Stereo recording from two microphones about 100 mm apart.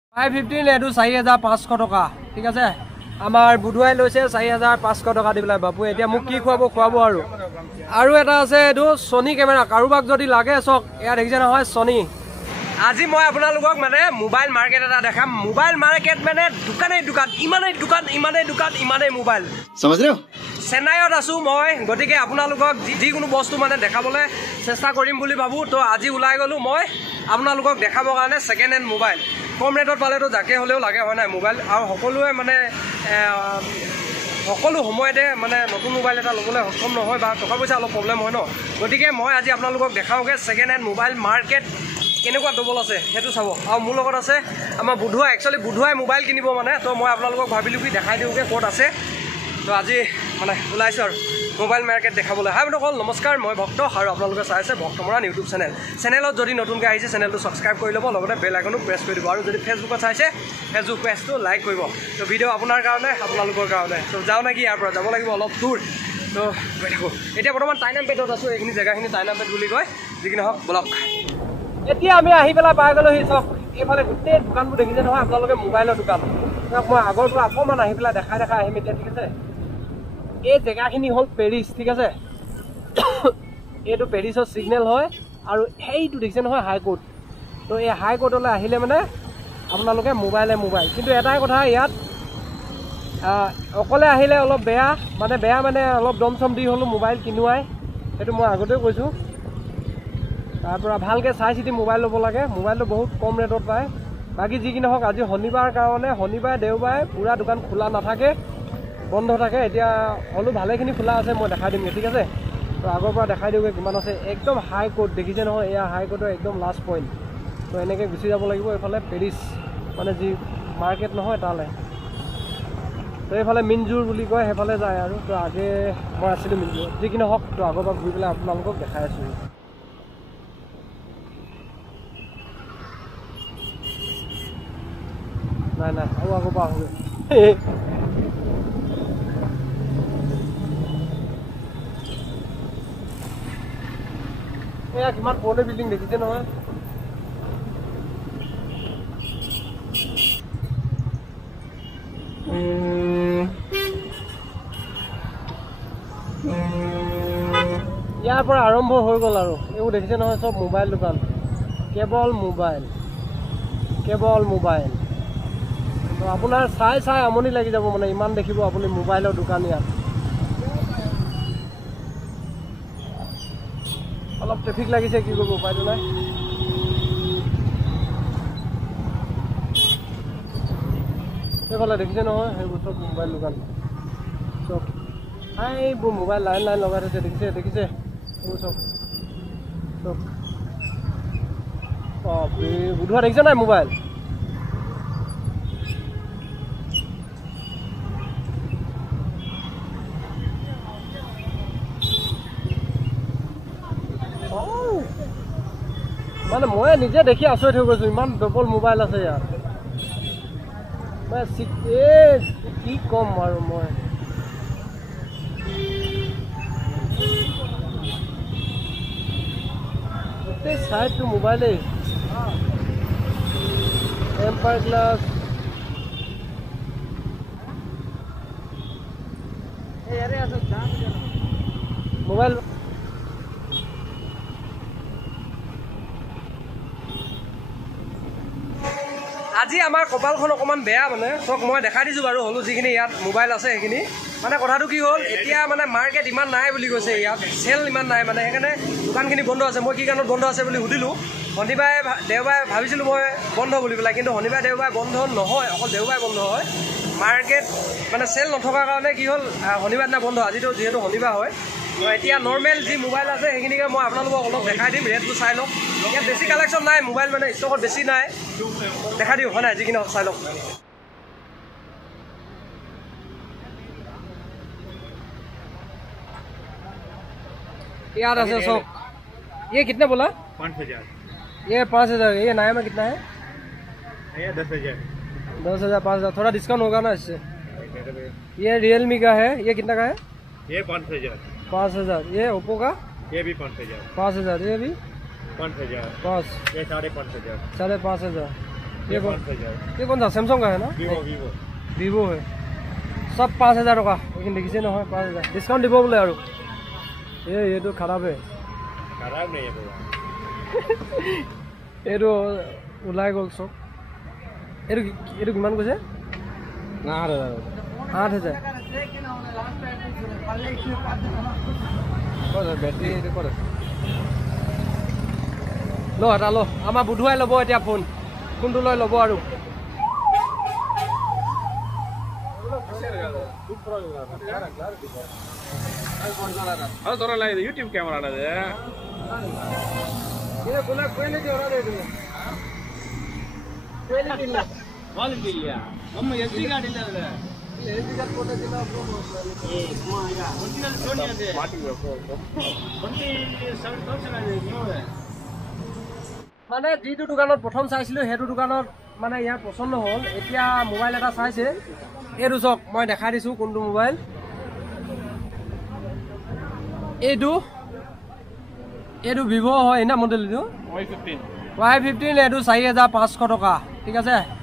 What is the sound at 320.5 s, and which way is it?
Speech, 10° left (ahead or behind).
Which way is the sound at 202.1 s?
30° right (ahead or behind).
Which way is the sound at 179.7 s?
30° right (ahead or behind).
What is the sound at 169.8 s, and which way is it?
Vehicle, 30° right (ahead or behind).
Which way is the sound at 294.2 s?
5° left (ahead or behind).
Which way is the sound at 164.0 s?
Centre (ahead or behind).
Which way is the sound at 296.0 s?
5° left (ahead or behind).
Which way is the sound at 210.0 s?
30° right (ahead or behind).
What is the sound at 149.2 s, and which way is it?
Vehicle, 30° right (ahead or behind).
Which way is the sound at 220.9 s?
Centre (ahead or behind).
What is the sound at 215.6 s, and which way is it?
Vehicle, 30° right (ahead or behind).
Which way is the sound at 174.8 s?
Centre (ahead or behind).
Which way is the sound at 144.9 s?
Centre (ahead or behind).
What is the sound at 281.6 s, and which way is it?
Speech, 10° left (ahead or behind).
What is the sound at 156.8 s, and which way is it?
Music, 30° right (ahead or behind).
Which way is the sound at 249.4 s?
Centre (ahead or behind).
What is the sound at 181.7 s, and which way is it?
Speech, 5° right (ahead or behind).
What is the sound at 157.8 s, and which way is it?
Vehicle, 5° right (ahead or behind).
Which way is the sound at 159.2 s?
10° right (ahead or behind).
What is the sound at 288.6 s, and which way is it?
Speech, 10° left (ahead or behind).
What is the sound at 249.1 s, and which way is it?
Speech, 15° right (ahead or behind).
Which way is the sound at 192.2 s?
25° right (ahead or behind).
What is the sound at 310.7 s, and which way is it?
Speech, 10° left (ahead or behind).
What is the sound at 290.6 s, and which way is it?
Speech, centre (ahead or behind).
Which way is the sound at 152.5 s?
30° left (ahead or behind).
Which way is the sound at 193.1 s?
5° right (ahead or behind).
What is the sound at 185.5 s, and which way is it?
Speech, centre (ahead or behind).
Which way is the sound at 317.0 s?
Centre (ahead or behind).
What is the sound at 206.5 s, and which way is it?
Speech, centre (ahead or behind).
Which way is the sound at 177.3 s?
30° right (ahead or behind).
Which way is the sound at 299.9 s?
10° left (ahead or behind).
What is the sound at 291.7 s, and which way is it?
Speech, 15° left (ahead or behind).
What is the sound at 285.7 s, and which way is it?
Speech, 10° left (ahead or behind).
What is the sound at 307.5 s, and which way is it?
Speech, 15° left (ahead or behind).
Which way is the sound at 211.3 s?
Centre (ahead or behind).